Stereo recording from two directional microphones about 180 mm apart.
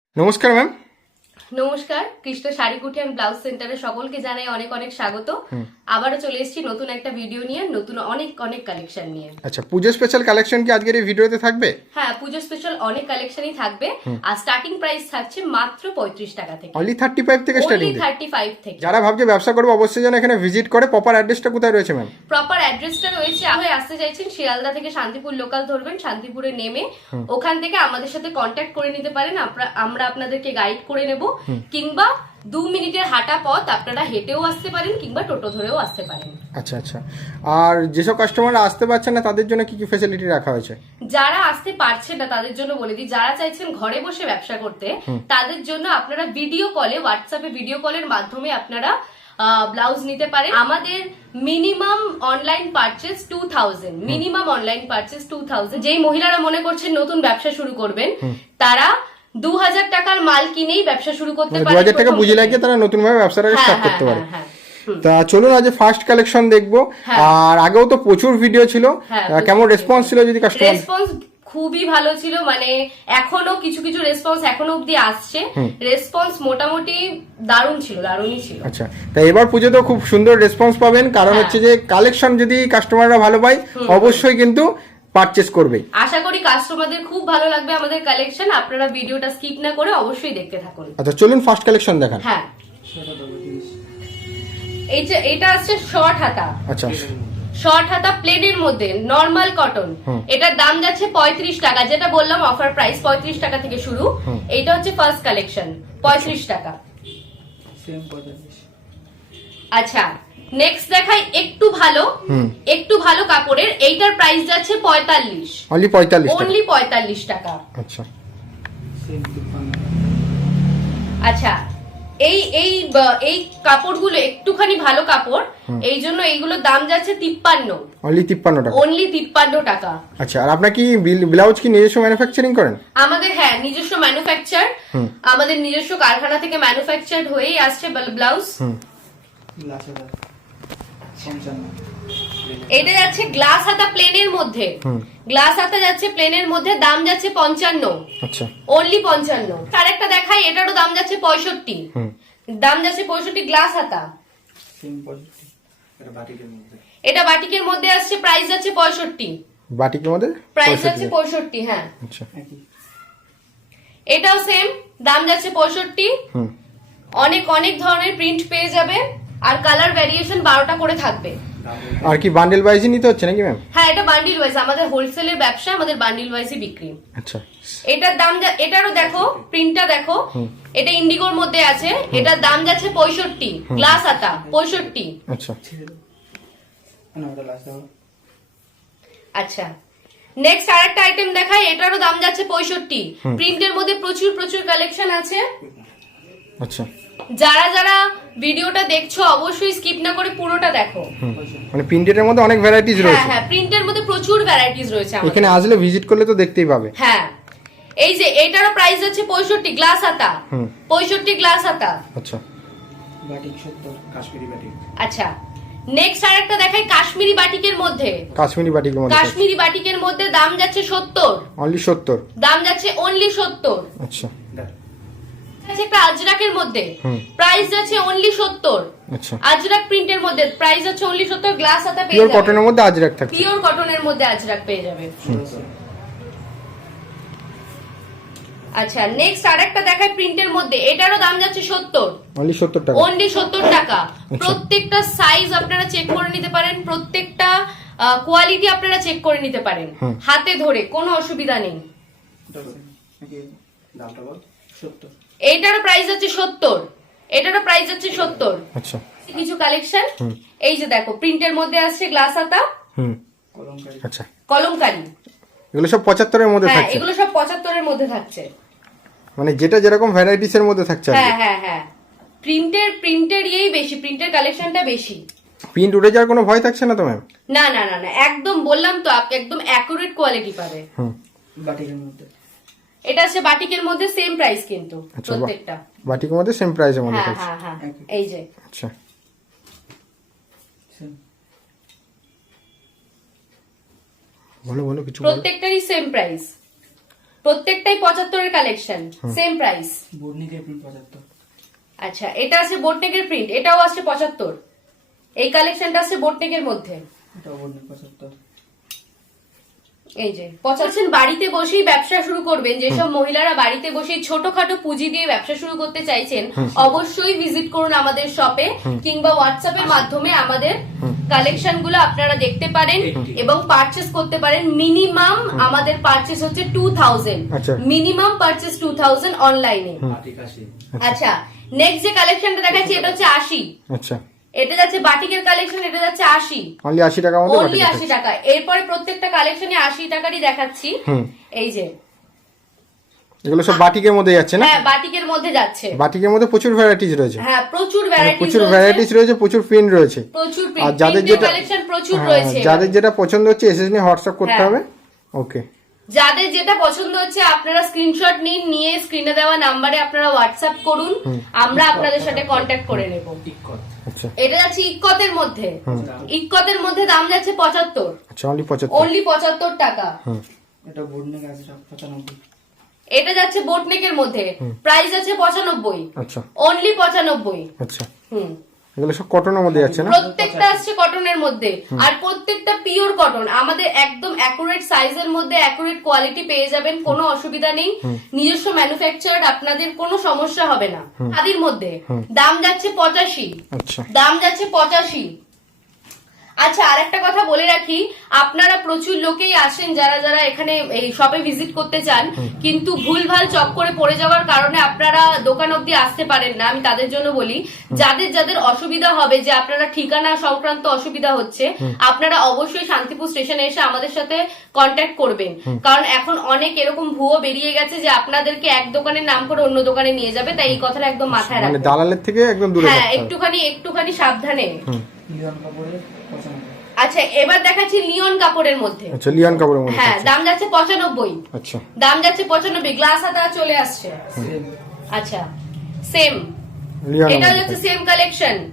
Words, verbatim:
নমস্কার ম্যাম। নমস্কার, কৃষ্ণ শাড়ি কুঠি এন্ড ব্লাউজ সেন্টারে সকলকে জানাই অনেক অনেক স্বাগত। আবারও চলে এসেছি নতুন একটা ভিডিও নিয়ে, নতুন অনেক অনেক কালেকশন নিয়ে। আচ্ছা, পূজো স্পেশাল কালেকশন কি আজকের এই ভিডিওতে থাকবে? হ্যাঁ, পূজো স্পেশাল অনেক কালেকশনই থাকবে। আর স্টার্টিং প্রাইস থাকছে মাত্র পঁয়ত্রিশ টাকা থেকে, অনলি থার্টি ফাইভ থেকে স্টার্টিং, অনলি থার্টি ফাইভ থেকে। যারা ভাবছে ব্যবসা করবে অবশ্যই যেন এখানে ভিজিট করে। প্রপার অ্যাড্রেসটা কোথায় রয়েছে ম্যাম? প্রপার অ্যাড্রেসটা রয়েছে, আপনি আসতে চাইছেন শিয়ালদা থেকে শান্তিপুর লোকাল ধরবেন, শান্তিপুরে নেমে ওখান থেকে আমাদের সাথে কন্ট্যাক্ট করে নিতে পারেন। আমরা আপনাদেরকে গাইড করে নেব, কিংবা দু মিনিটের হাঁটা পথ আপনারা হেঁটেও আসতে পারেন কিংবা টোটো ধরেও আসতে পারেন। আচ্ছা আচ্ছা। আর যেসব কাস্টমাররা আসতে পারছেন না তাদের জন্য কি কি ফ্যাসিলিটি রাখা হয়েছে? যারা আসতে পারছেন না তাদের জন্য বলে দিই, যারা চাইছেন ঘরে বসে ব্যবসা করতে তাদের জন্য আপনারা ভিডিও কলে, হোয়াটসঅ্যাপে ভিডিও কলের মাধ্যমে আপনারা ব্লাউজ নিতে পারেন। আমাদের minimum online purchase two thousand, minimum online purchase two thousand. যেই মহিলারা মনে করছেন নতুন ব্যবসা শুরু করবেন তারা দু হাজার টাকার মাল কিনেই ব্যবসা শুরু করতে পারে। দু হাজার টাকা বুঝে লাগিয়ে তারা নতুন ভাবে ব্যবসাটাকে স্টার্ট করতে পারে। তা চলুন আজ ফার্স্ট কালেকশন দেখবো। আর আগেও তো প্রচুর ভিডিও ছিল, কেমন রেসপন্স ছিল? যদি কাস্টমার রেসপন্স খুবই ভালো ছিল, মানে এখনো কিছু কিছু রেসপন্স এখনো অব্দি আসছে। রেসপন্স মোটামুটি দারুণ ছিল, দারুণই ছিল। আচ্ছা, তা এবার পুজোতে খুব সুন্দর রেসপন্স পাবেন, কারণ হচ্ছে যে কালেকশন যদি কাস্টমাররা ভালো পায় অবশ্যই কিন্তু পারচেজ করবে। আশা করি কাস্টমারদের খুব ভালো লাগবে আমাদের কালেকশন। আপনারা ভিডিওটা স্কিপ না করে অবশ্যই দেখতে থাকুন। আচ্ছা চলুন ফার্স্ট কালেকশন দেখান। হ্যাঁ, এইটা এটা আছে শর্ট হাতা। আচ্ছা, শর্ট হাতা প্লেনের মধ্যে নরমাল কটন। এটার দাম যাচ্ছে পঁয়ত্রিশ টাকা, যেটা বললাম অফার প্রাইস পঁয়ত্রিশ টাকা থেকে শুরু। এইটা হচ্ছে ফার্স্ট কালেকশন, পঁয়ত্রিশ টাকা। আচ্ছা, নেক্সট দেখাই একটু ভালো, একটু ভালো কাপড়ের। এইটার প্রাইস যাচ্ছে পঁয়তাল্লিশ, অনলি পঁয়তাল্লিশ, অনলি পঁয়তাল্লিশ টাকা। আচ্ছা আচ্ছা, এই এই এই কাপড়গুলো একটুখানি ভালো কাপড়, এই জন্য এইগুলোর দাম যাচ্ছে তিপ্পান্ন, অনলি তিপ্পান্ন টাকা, অনলি তিপ্পান্ন টাকা। আচ্ছা, আর আপনারা কি ব্লাউজ কি নিজস্ব ম্যানুফ্যাকচারিং করেন? আমাদের হ্যাঁ নিজস্ব ম্যানুফ্যাকচার, আমাদের নিজস্ব কারখানা থেকে ম্যানুফ্যাকচারড হয়েই আসছে ব্লাউজ। এটা যাচ্ছে গ্লাস হাতা প্লেনের মধ্যে, গ্লাস হাতা যাচ্ছে প্লেনের মধ্যে, দাম যাচ্ছে পঞ্চান্ন, আচ্ছা অনলি পঞ্চান্ন। আরেকটা দেখাই, এটারও দাম যাচ্ছে পঁয়ষট্টি, দাম যাচ্ছে পঁয়ষট্টি, গ্লাস হাতা। এটা বাটিকের মধ্যে আসছে, প্রাইস যাচ্ছে পঁয়ষট্টি, বাটিকের মধ্যে প্রাইস যাচ্ছে পঁয়ষট্টি। হ্যাঁ, আচ্ছা এটাও সেম, দাম যাচ্ছে পঁয়ষট্টি। অনেক অনেক ধরনের প্রিন্ট পেয়ে যাবে, আর কালার ভ্যারিয়েশন বারোটা করে থাকবে। আর কি বান্ডেল ওয়াইজই নিতে হচ্ছে নাকি ম্যাম? হ্যাঁ, এটা বান্ডেল ওয়াইজ, আমাদের হোলসেলের ব্যবসা, আমাদের বান্ডেল ওয়াইজই বিক্রি। আচ্ছা, এটার দাম, এটারও দেখো প্রিন্টটা দেখো, এটা ইন্ডিগোর মধ্যে আছে। এটার দাম যাচ্ছে পঁয়ষট্টি, গ্লাস আতা পঁয়ষট্টি। আচ্ছা আচ্ছা, নেক্সট আরেকটা আইটেম দেখাই, এটারও দাম যাচ্ছে পঁয়ষট্টি। প্রিন্টের মধ্যে প্রচুর প্রচুর কালেকশন আছে। আচ্ছা, যারা যারা ভিডিওটা দেখছো অবশ্যই স্কিপ না করে পুরোটা দেখো। মানে প্রিন্টের মধ্যে অনেক ভ্যারাইটিজ রয়েছে। হ্যাঁ, প্রিন্টের মধ্যে প্রচুর ভ্যারাইটিজ রয়েছে, এখানে আসলে ভিজিট করলে তো দেখতেই পাবে। হ্যাঁ, এই যে এটারও প্রাইস আছে পঁয়ষট্টি, গ্লাস হাতা পঁয়ষট্টি, গ্লাস হাতা। আচ্ছা, বাটিক সত্তর, কাশ্মীরি বাটিক। আচ্ছা, নেক্সট আরেকটা দেখাই কাশ্মীরি বাটিকের মধ্যে, কাশ্মীরি বাটিকের মধ্যে, কাশ্মীরি বাটিকের মধ্যে দাম যাচ্ছে সত্তর, অনলি সত্তর, দাম যাচ্ছে অনলি সত্তর। আচ্ছা, একটা আজরাকের মধ্যে প্রাইস যাচ্ছে অনলি সত্তর। আচ্ছা, আজরাক প্রিন্টের মধ্যে প্রাইস যাচ্ছে অনলি সত্তর, গ্লাস হাতা পেয়ে যাবে। পিওর কটনের মধ্যে আজরাক থাকবে, পিওর কটনের মধ্যে আজরাক পেয়ে যাবে। আচ্ছা নেক্সট আরেকটা দেখাই প্রিন্টের মধ্যে, এটারও দাম যাচ্ছে সত্তর, অনলি সত্তর টাকা, অনলি সত্তর টাকা। প্রত্যেকটা সাইজ আপনারা চেক করে নিতে পারেন, প্রত্যেকটা কোয়ালিটি আপনারা চেক করে নিতে পারেন হাতে ধরে, কোনো অসুবিধা নেই। এইটারও প্রাইস হচ্ছে সত্তর, এটারও প্রাইস হচ্ছে সত্তর। আচ্ছা কিছু কালেকশন এই যে দেখো প্রিন্টের মধ্যে আসছে গ্লাস হাতা, আচ্ছা কলমকারী, এগুলো সব পঁচাত্তরের মধ্যে থাকছে, এগুলো সব পঁচাত্তরের মধ্যে থাকছে, মানে যেটা যেরকম ভ্যারাইটিস এর মধ্যে থাকছে। হ্যাঁ হ্যাঁ হ্যাঁ প্রিন্টের প্রিন্টের ইয়েই বেশি, প্রিন্টের কালেকশনটা বেশি। প্রিন্ট উঠে যাওয়ার কোনো ভয় থাকছে না তো ম্যাম? না না না না একদম বললাম তো, আপনি একদম অ্যাকুরেট কোয়ালিটি পাবে। হুম বাটিকের মধ্যে এটা আছে, বাটিকের মধ্যে সেম প্রাইস কিন্তু প্রত্যেকটা, বাটিকের মধ্যে সেম প্রাইসের মধ্যে থাকছে। হ্যাঁ হ্যাঁ হ্যাঁ এই যে আচ্ছা বলো বলো কিছু, প্রত্যেকটারই সেম প্রাইস, প্রত্যেকটাই পঁচাত্তর এর কালেকশন, সেম প্রাইস। বোটনেকের প্রিন্ট পঁচাত্তর। আচ্ছা এটা আছে বোটনেকের প্রিন্ট, এটাও আছে পঁচাত্তর, এই কালেকশনটা আছে বোটনেকের মধ্যে, এটাও বোটনেক পঁচাত্তর। এই যে পঁচাত্তর। বাড়িতে বসেই ব্যবসা শুরু করবেন, যেসব মহিলারা বাড়িতে বসেই ছোটখাটো পুঁজি দিয়ে ব্যবসা শুরু করতে চাইছেন, অবশ্যই ভিজিট করুন আমাদের শপে, কিংবা হোয়াটসঅ্যাপের মাধ্যমে আমাদের কালেকশন গুলো আপনারা দেখতে পারেন এবং পারচেস করতে পারেন। মিনিমাম আমাদের পারচেস হচ্ছে two thousand, minimum purchase two thousand অনলাইনে। আচ্ছা নেক্সট যে কালেকশনটা দেখাচ্ছি এটা হচ্ছে আশি। আচ্ছা এটা যাচ্ছে বাটিকের কালেকশন, এটা যাচ্ছে আশি, অনলি আশি টাকা, অনলি আশি টাকা। এরপরে প্রত্যেকটা কালেকশনে আশি টাকারই দেখাচ্ছি। এই যে এগুলো সব বাটিকের মধ্যে যাচ্ছে না? হ্যাঁ বাটিকের মধ্যে যাচ্ছে, বাটিকের মধ্যে প্রচুর ভ্যারাইটিস রয়েছে। হ্যাঁ প্রচুর ভ্যারাইটিস, প্রচুর ভ্যারাইটিস রয়েছে, প্রচুর প্রিন্ট রয়েছে, প্রচুর প্রিন্ট, আর যাদের যেটা কালেকশন প্রচুর রয়েছে, যাদের যেটা পছন্দ হচ্ছে এসএস নিয়ে হোয়াটসঅ্যাপ করতে হবে। ওকে যাদের যেটা পছন্দ হচ্ছে আপনারা স্ক্রিনশট নিন, নিয়ে স্ক্রিনে দেওয়া নাম্বারে আপনারা হোয়াটসঅ্যাপ করুন, আমরা আপনাদের সাথে কন্ট্যাক্ট করে নেব। আচ্ছা এটা যাচ্ছে ইক্কতের মধ্যে, ইক্কতের মধ্যে দাম যাচ্ছে পঁচাত্তর। আচ্ছা অনলি পঁচাত্তর, অনলি পঁচাত্তর টাকা। এটা বোটনেক আছে পঁচানব্বই, এটা যাচ্ছে বোটনেকের মধ্যে, প্রাইস আছে পঁচানব্বই। আচ্ছা অনলি পঁচানব্বই। আচ্ছা হুম এগুলো সব কটনের মধ্যে আছে না? প্রত্যেকটা আসছে কটনের মধ্যে, আর প্রত্যেকটা পিওর কটন, আমাদের একদম অ্যাকুরেট সাইজের মধ্যে অ্যাকুরেট কোয়ালিটি পেয়ে যাবেন, কোনো অসুবিধা নেই। নিজস্ব ম্যানুফ্যাকচার, আপনাদের কোনো সমস্যা হবে না। খাদির মধ্যে দাম যাচ্ছে পঁচাশি। আচ্ছা দাম যাচ্ছে পঁচাশি। আচ্ছা আরেকটা কথা বলে রাখি, আপনারা প্রচুর লোকেই আসেন যারা যারা এখানে এই শপে ভিজিট করতে চান, কিন্তু ভুলভাল চক্করে পড়ে যাওয়ার কারণে আপনারা দোকান অব্দি আসতে পারেন না। আমি তাদের জন্য বলি, যাদের যাদের অসুবিধা হবে, যে আপনারা ঠিকানা সংক্রান্ত অসুবিধা হচ্ছে, আপনারা অবশ্যই শান্তিপুর স্টেশনে এসে আমাদের সাথে কন্ট্যাক্ট করবেন, কারণ এখন অনেক এরকম ভুয়ো বেরিয়ে গেছে যে আপনাদেরকে এক দোকানের নাম করে অন্য দোকানে নিয়ে যাবে, তাই এই কথাটা একদম মাথায় রাখবেন, দালালের থেকে একদম দূরে। হ্যাঁ একটুখানি একটুখানি সাবধানে। আচ্ছা এবার দেখাচ্ছি লিওন কাপড়ের মধ্যে। আচ্ছা লিওন কাপড়ের মধ্যে, হ্যাঁ দাম যাচ্ছে পঁচানব্বই। আচ্ছা দাম যাচ্ছে পঁচানব্বই, গ্লাস হাতা চলে আসছে। আচ্ছা সেম, এটা যাচ্ছে সেম কালেকশন।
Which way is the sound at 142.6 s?
10° left (ahead or behind).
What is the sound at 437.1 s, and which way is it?
A woman's voice, 15° left (ahead or behind).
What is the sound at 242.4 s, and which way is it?
Speech, 35° left (ahead or behind).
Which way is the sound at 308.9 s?
Centre (ahead or behind).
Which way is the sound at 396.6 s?
15° left (ahead or behind).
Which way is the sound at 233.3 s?
15° left (ahead or behind).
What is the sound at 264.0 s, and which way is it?
A woman's voice, 10° left (ahead or behind).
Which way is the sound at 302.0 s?
5° left (ahead or behind).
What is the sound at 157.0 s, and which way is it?
A woman's voice, centre (ahead or behind).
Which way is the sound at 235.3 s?
50° right (ahead or behind).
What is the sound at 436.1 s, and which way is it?
A woman's voice, centre (ahead or behind).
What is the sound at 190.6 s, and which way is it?
A woman's voice, 5° left (ahead or behind).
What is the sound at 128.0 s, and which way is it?
Speech, 15° right (ahead or behind).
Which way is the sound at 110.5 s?
Centre (ahead or behind).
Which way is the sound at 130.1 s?
10° right (ahead or behind).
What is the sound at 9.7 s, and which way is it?
Speech, 5° right (ahead or behind).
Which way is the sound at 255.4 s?
Centre (ahead or behind).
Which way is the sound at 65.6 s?
15° right (ahead or behind).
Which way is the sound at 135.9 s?
Centre (ahead or behind).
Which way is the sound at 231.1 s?
5° left (ahead or behind).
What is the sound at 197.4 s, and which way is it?
A woman's voice, centre (ahead or behind).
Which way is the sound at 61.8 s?
15° right (ahead or behind).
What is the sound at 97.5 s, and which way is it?
A woman's voice, centre (ahead or behind).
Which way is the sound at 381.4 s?
10° left (ahead or behind).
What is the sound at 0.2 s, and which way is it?
Speech, 5° left (ahead or behind).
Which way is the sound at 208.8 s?
Centre (ahead or behind).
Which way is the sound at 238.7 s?
15° left (ahead or behind).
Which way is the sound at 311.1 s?
10° left (ahead or behind).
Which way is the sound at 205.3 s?
30° right (ahead or behind).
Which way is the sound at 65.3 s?
30° right (ahead or behind).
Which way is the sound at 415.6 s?
5° left (ahead or behind).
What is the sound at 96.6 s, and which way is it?
A man's voice, 10° right (ahead or behind).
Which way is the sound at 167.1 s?
Centre (ahead or behind).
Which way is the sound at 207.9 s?
Centre (ahead or behind).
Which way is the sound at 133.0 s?
10° left (ahead or behind).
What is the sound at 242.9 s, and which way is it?
A woman's voice, 5° left (ahead or behind).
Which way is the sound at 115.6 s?
10° right (ahead or behind).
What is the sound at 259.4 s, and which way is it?
A woman's voice, 10° left (ahead or behind).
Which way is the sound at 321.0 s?
Centre (ahead or behind).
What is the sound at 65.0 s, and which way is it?
Speech, 50° right (ahead or behind).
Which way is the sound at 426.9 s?
5° left (ahead or behind).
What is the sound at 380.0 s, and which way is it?
A man's voice, centre (ahead or behind).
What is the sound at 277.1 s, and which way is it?
A woman's voice, 5° left (ahead or behind).